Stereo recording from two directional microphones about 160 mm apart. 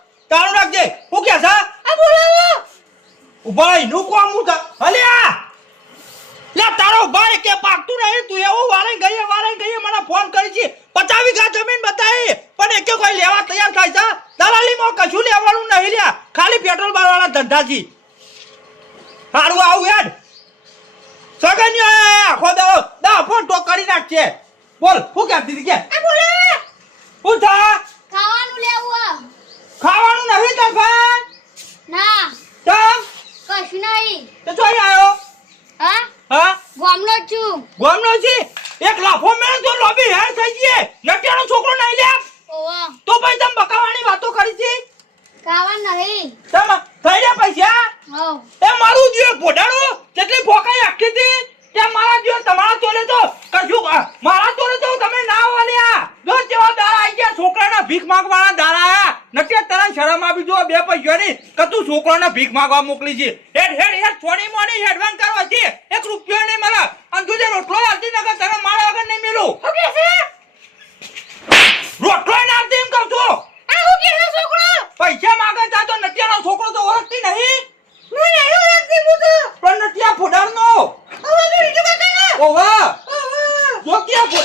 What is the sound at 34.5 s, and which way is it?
Speech, 10° right (ahead or behind).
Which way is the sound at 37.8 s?
5° right (ahead or behind).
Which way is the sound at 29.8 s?
5° right (ahead or behind).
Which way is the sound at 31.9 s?
25° right (ahead or behind).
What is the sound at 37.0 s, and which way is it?
A woman's voice, 25° right (ahead or behind).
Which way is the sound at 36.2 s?
5° right (ahead or behind).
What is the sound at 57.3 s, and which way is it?
Speech, centre (ahead or behind).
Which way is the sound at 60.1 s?
15° left (ahead or behind).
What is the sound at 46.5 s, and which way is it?
Speech, 10° left (ahead or behind).